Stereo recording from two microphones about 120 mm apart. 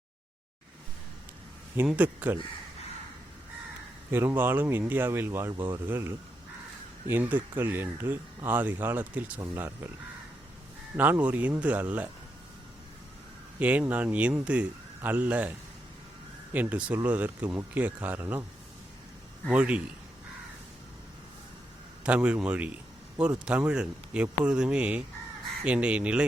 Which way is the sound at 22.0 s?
10° right (ahead or behind).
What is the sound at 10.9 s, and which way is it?
Speech, 15° right (ahead or behind).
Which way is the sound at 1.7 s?
15° right (ahead or behind).